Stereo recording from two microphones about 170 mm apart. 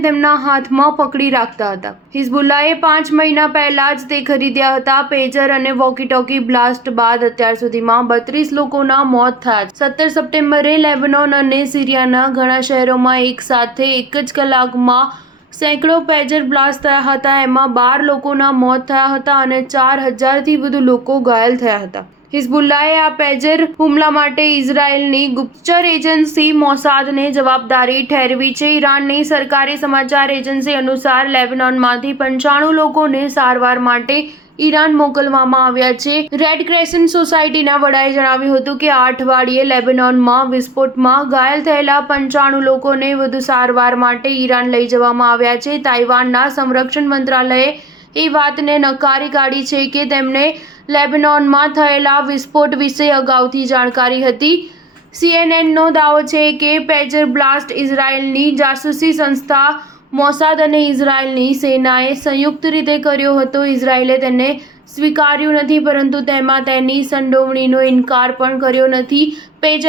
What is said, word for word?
તેમના હાથમાં પકડી રાખતા હતા. હિઝબુલ્લાએ પાંચ મહિના પહેલા જ તે ખરીદ્યા હતા. પેજર અને વોકી ટોકી બ્લાસ્ટ બાદ અત્યાર સુધીમાં બત્રીસ લોકોના મોત થયા. સત્તર સપ્ટેમ્બરે લેબનોન અને સિરિયાના ઘણા શહેરોમાં એક સાથે એક જ કલાકમાં સેંકડો પેજર બ્લાસ્ટ થયા હતા. એમાં બાર લોકોના મોત થયા હતા અને ચાર હજારથી વધુ લોકો ઘાયલ થયા હતા. હિઝબુલ્લાએ આ પેજર હુમલા માટે ઇઝરાયેલની ગુપ્તચર એજન્સી મોસાદને જવાબદારી ઠેરવી છે. ઈરાનની સરકારી સમાચાર એજન્સી અનુસાર લેબનોનમાંથી પંચાણું લોકોને સારવાર માટે ઈરાન મોકલવામાં આવ્યા છે. રેડ ક્રેસન્ટ સોસાયટીના વડાએ જણાવ્યું હતું કે આ અઠવાડિયે લેબનોનમાં વિસ્ફોટમાં ઘાયલ થયેલા પંચાણું લોકોને વધુ સારવાર માટે ઈરાન લઈ જવામાં આવ્યા છે. તાઇવાનના સંરક્ષણ મંત્રાલયે એ વાતને નકારી કાઢી છે કે તેમને લેબનોનમાં થયેલા વિસ્ફોટ વિશે અગાઉથી જાણકારી હતી. સીએનએનનો દાવો છે કે પેજર બ્લાસ્ટ ઇઝરાયેલની જાસૂસી સંસ્થા મોસાદ અને ઇઝરાયેલની સેનાએ સંયુક્ત રીતે કર્યો હતો. ઇઝરાયેલે તેને સ્વીકાર્યું નથી, પરંતુ તેમાં તેની સંડોવણીનો ઇનકાર પણ કર્યો નથી. પેજર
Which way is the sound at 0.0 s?
15° right (ahead or behind).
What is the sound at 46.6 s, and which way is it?
A woman's voice, 20° right (ahead or behind).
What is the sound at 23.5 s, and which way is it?
A woman's voice, 15° right (ahead or behind).